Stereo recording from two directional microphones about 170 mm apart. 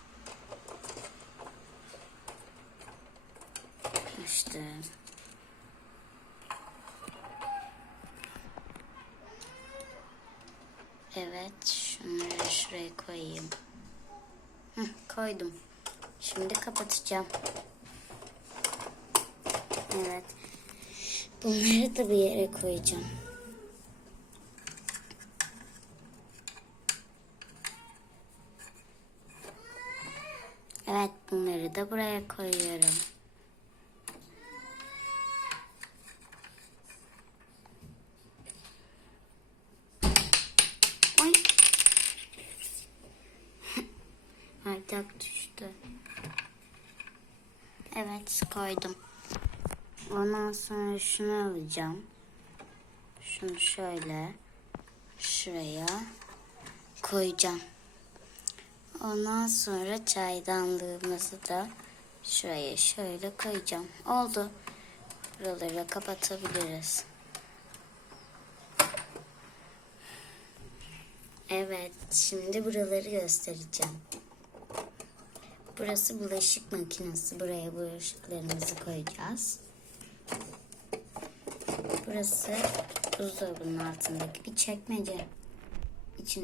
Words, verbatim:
İşte. Evet, şunları şuraya koyayım. Hı, koydum. Şimdi kapatacağım. Evet. Bunları da bir yere koyacağım. Evet, bunları da buraya koyuyorum. Oy. Bardak düştü. Evet, koydum. Ondan sonra şunu alacağım. Şunu şöyle şuraya koyacağım. Ondan sonra çaydanlığımızı da şuraya şöyle koyacağım. Oldu. Buraları kapatabiliriz. Evet, şimdi buraları göstereceğim. Burası bulaşık makinesi. Buraya bulaşıklarımızı koyacağız. Burası buzdolabının altındaki bir çekmece. İçine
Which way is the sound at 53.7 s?
Centre (ahead or behind).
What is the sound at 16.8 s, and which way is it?
Speech, 5° right (ahead or behind).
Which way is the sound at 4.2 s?
10° right (ahead or behind).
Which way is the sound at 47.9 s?
Centre (ahead or behind).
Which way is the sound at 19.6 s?
20° right (ahead or behind).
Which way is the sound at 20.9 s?
35° left (ahead or behind).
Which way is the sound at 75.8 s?
Centre (ahead or behind).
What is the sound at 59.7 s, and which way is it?
A woman's voice, 5° right (ahead or behind).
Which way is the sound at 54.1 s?
15° right (ahead or behind).